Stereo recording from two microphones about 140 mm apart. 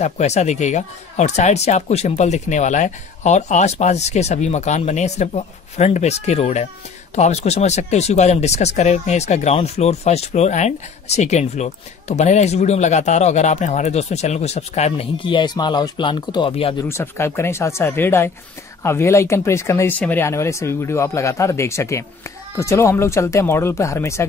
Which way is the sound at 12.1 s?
55° left (ahead or behind).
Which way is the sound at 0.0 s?
55° left (ahead or behind).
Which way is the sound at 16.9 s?
15° left (ahead or behind).